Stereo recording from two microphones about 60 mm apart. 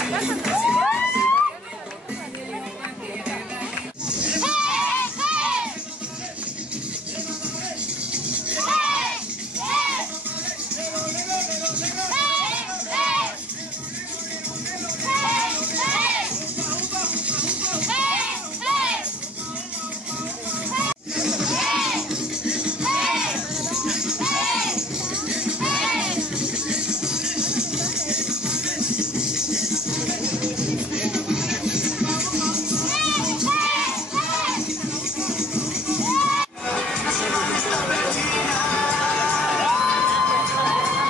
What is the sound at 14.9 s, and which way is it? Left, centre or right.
Music, centre.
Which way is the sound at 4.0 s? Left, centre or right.
Centre.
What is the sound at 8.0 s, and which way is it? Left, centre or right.
Music, centre.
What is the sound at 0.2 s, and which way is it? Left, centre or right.
Music, centre.